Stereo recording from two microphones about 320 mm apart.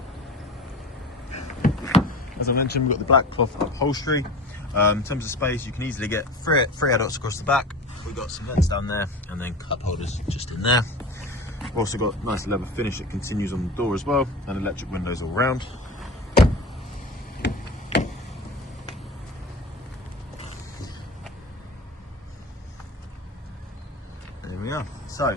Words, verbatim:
As I mentioned, we've got the black cloth upholstery. Um, in terms of space, you can easily get three, three adults across the back. We've got some vents down there and then cup holders just in there. We've also got nice leather finish that continues on the door as well, and electric windows all around. There we are. So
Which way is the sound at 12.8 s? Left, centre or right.
Centre.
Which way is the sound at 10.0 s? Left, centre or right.
Centre.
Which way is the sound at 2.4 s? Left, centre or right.
Left.